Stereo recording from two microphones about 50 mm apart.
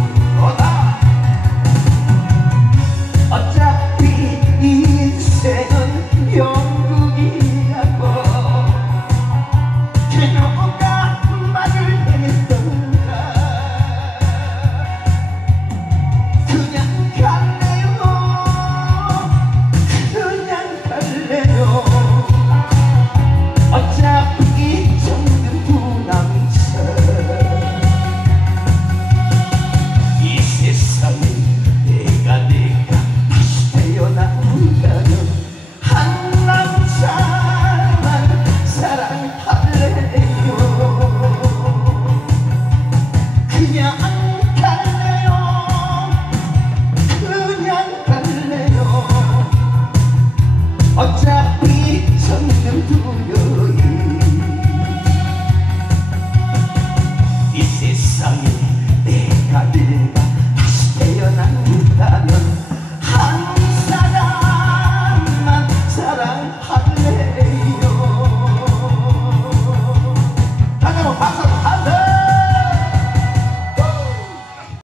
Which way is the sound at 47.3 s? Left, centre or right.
Right.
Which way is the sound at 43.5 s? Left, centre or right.
Right.